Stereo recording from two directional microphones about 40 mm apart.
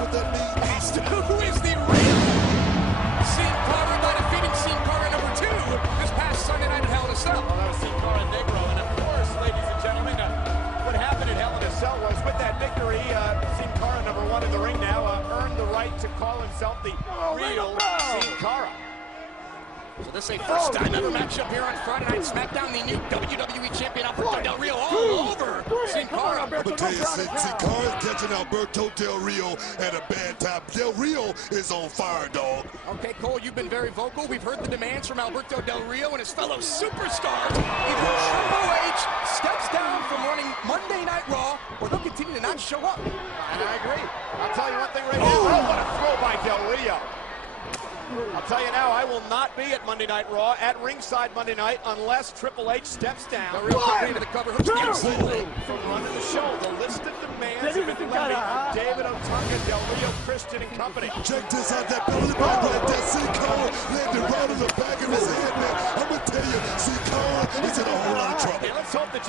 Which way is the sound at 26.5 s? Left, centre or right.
Left.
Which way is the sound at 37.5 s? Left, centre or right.
Left.